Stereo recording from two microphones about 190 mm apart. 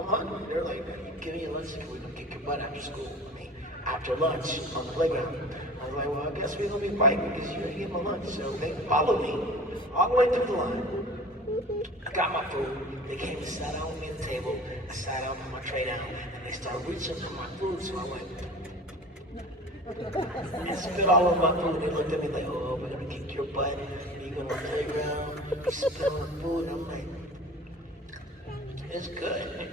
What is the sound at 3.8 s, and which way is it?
A man's voice, 45° right (ahead or behind).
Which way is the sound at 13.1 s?
40° right (ahead or behind).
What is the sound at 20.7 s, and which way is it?
A man's voice, 40° right (ahead or behind).